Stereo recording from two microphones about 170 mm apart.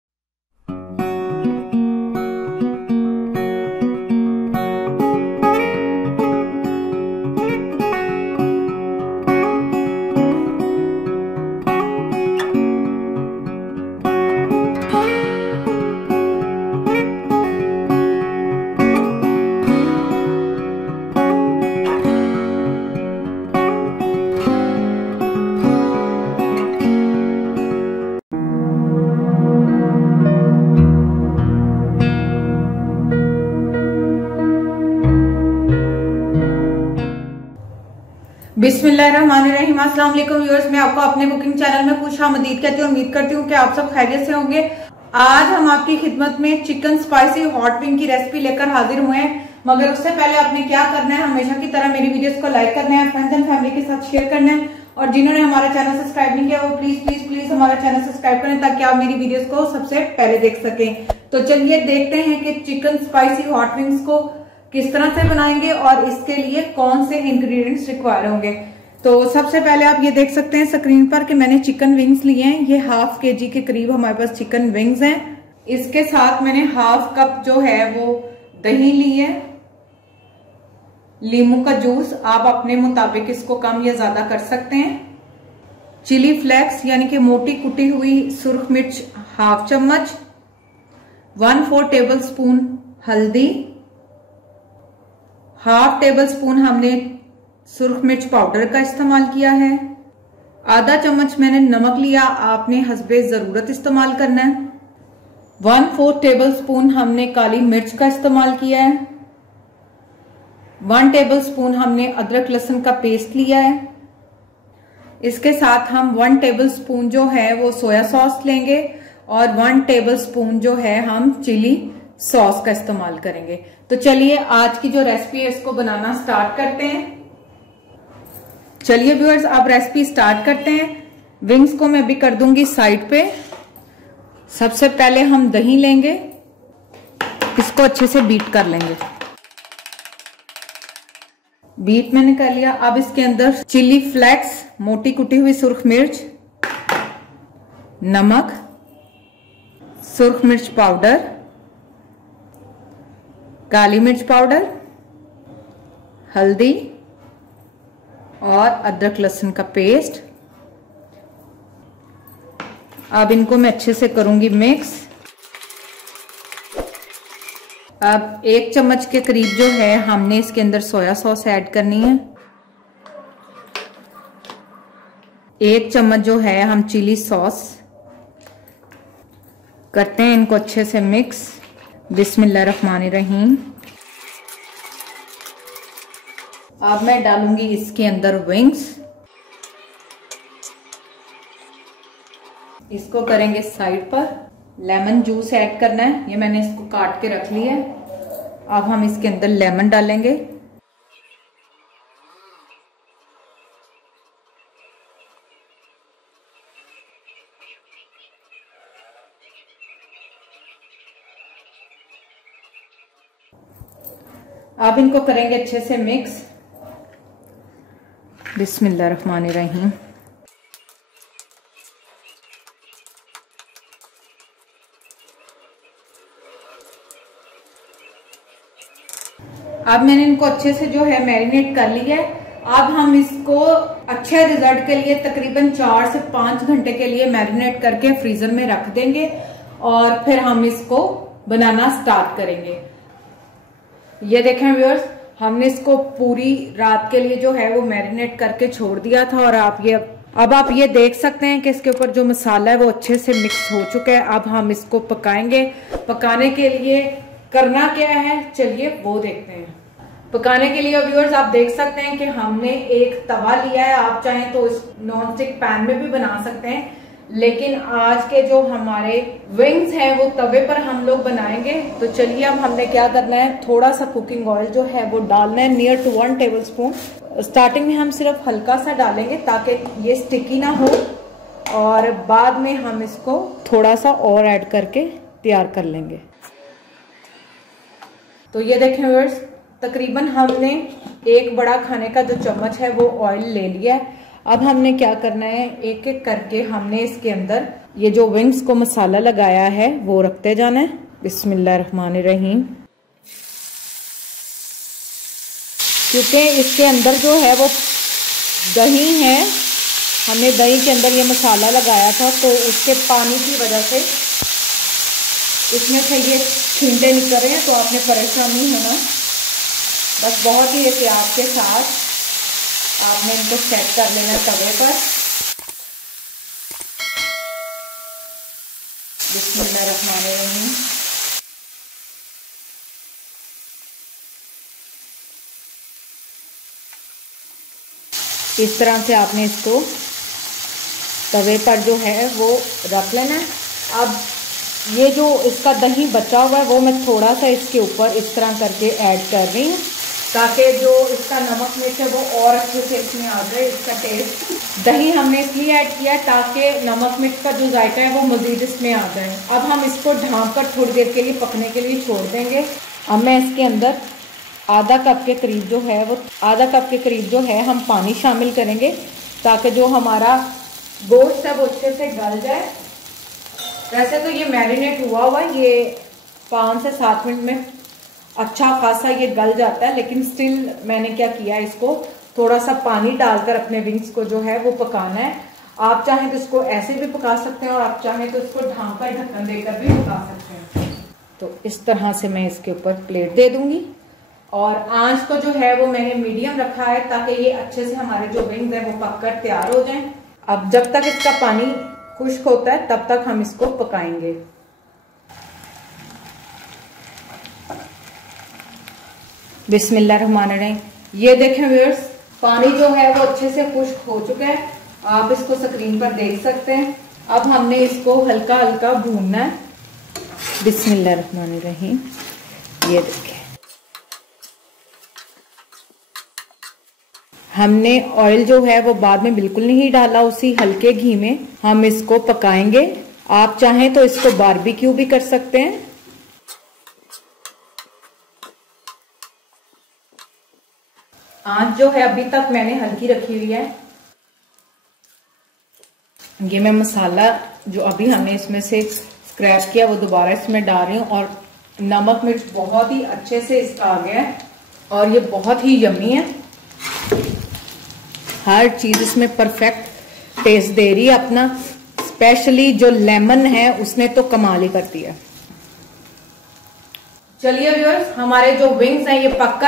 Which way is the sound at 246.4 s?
60° left (ahead or behind).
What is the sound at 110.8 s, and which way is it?
A woman's voice, 35° left (ahead or behind).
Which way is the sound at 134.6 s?
50° left (ahead or behind).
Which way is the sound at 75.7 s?
70° right (ahead or behind).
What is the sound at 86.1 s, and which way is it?
A woman's voice, 65° right (ahead or behind).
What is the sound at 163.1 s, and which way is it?
Speech, 85° left.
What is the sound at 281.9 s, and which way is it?
A woman's voice, 20° left (ahead or behind).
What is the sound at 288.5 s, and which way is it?
A woman's voice, 20° left (ahead or behind).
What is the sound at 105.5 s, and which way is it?
A woman's voice, 40° left (ahead or behind).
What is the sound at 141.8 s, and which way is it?
A woman's voice, 85° left.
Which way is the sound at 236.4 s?
55° left (ahead or behind).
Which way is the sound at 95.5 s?
65° right (ahead or behind).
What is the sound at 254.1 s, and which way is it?
A woman's voice, 70° left (ahead or behind).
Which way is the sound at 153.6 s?
70° left (ahead or behind).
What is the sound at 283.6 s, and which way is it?
Speech, 50° left (ahead or behind).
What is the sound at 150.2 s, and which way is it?
A woman's voice, 70° left (ahead or behind).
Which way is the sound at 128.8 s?
70° left (ahead or behind).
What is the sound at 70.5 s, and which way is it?
A woman's voice, 65° left (ahead or behind).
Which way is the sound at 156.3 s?
65° left (ahead or behind).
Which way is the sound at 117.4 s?
55° left (ahead or behind).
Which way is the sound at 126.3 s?
10° left (ahead or behind).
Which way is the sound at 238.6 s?
40° left (ahead or behind).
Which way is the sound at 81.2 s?
80° right.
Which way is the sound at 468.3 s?
Centre (ahead or behind).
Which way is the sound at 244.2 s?
Centre (ahead or behind).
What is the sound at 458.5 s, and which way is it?
Dishes, 55° left (ahead or behind).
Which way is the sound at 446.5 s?
55° right (ahead or behind).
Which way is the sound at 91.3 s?
60° right (ahead or behind).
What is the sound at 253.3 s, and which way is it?
Speech, centre (ahead or behind).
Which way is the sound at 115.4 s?
60° left (ahead or behind).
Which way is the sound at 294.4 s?
55° left (ahead or behind).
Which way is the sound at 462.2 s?
55° left (ahead or behind).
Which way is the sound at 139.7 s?
Centre (ahead or behind).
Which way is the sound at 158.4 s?
75° left (ahead or behind).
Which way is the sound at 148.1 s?
65° left (ahead or behind).